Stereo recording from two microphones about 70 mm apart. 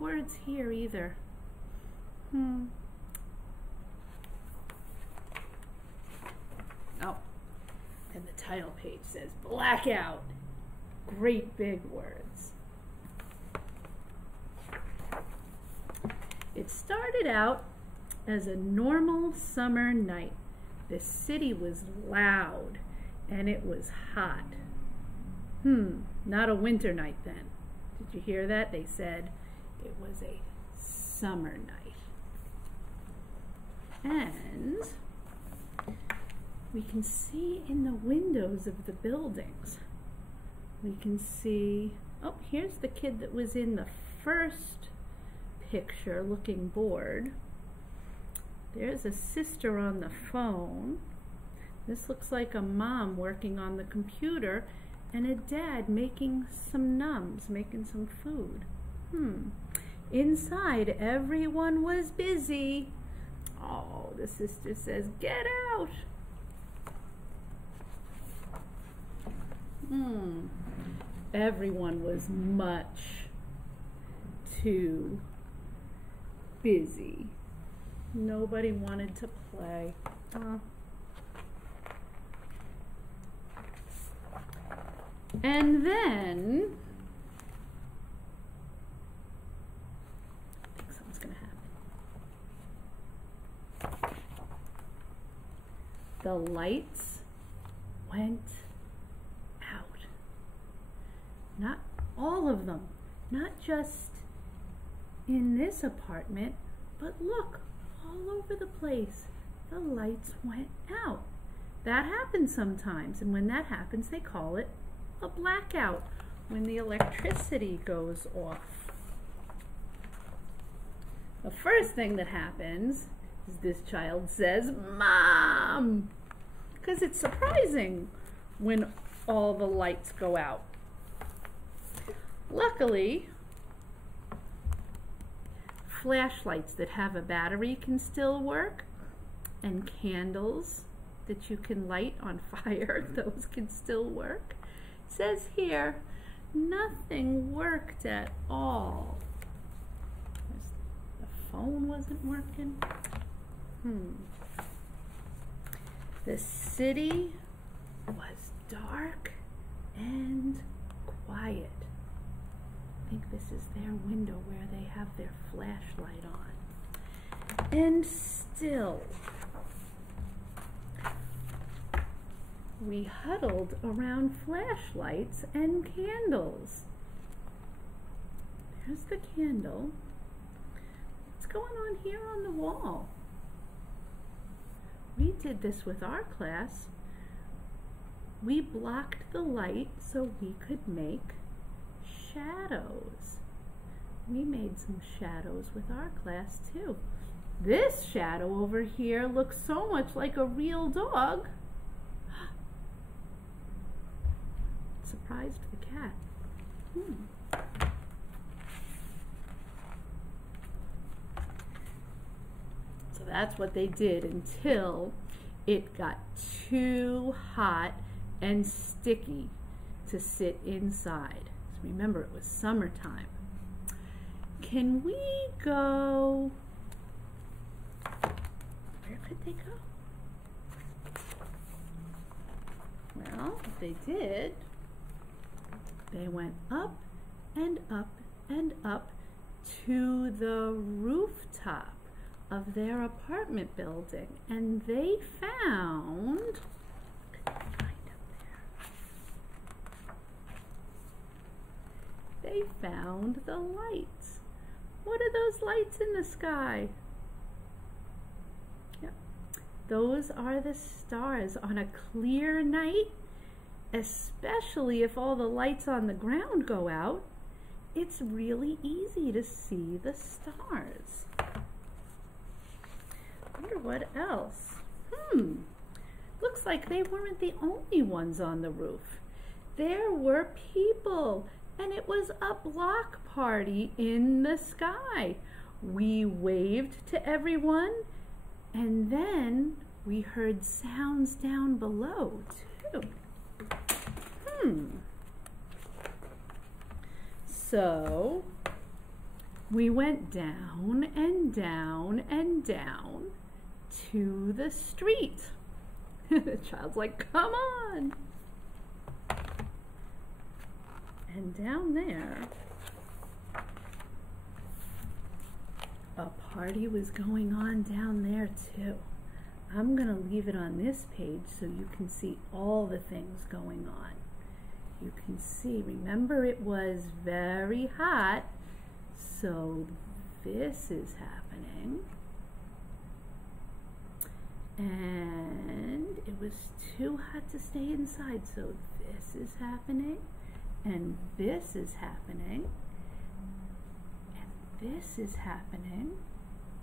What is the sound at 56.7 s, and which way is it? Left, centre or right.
A woman's voice, centre.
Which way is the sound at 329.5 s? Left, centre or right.
Centre.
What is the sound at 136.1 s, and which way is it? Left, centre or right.
A woman's voice, centre.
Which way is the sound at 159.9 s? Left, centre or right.
Centre.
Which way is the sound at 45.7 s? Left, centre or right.
Right.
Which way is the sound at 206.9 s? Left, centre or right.
Centre.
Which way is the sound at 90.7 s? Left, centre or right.
Centre.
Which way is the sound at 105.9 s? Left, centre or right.
Centre.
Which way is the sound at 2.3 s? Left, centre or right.
Centre.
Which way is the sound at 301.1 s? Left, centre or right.
Centre.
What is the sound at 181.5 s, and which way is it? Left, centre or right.
Speech, centre.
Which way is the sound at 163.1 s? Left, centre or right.
Centre.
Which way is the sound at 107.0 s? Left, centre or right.
Centre.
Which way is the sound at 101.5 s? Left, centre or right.
Centre.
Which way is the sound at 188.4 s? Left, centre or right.
Centre.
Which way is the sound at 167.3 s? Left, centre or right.
Centre.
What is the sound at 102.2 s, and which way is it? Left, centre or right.
A woman's voice, centre.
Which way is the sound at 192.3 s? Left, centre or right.
Centre.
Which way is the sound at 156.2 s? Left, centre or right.
Centre.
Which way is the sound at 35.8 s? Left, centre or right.
Centre.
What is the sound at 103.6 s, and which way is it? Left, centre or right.
A woman's voice, centre.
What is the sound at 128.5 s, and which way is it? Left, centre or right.
A woman's voice, centre.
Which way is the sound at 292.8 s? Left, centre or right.
Centre.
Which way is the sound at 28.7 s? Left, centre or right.
Centre.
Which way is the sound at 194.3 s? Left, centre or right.
Centre.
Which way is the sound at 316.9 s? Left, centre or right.
Centre.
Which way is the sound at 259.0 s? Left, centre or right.
Centre.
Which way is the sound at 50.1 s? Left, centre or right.
Centre.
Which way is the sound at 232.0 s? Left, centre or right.
Centre.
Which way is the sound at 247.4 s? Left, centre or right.
Centre.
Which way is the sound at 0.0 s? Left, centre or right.
Centre.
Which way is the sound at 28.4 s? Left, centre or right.
Centre.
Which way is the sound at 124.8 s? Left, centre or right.
Centre.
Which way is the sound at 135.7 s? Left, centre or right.
Centre.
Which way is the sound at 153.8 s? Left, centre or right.
Centre.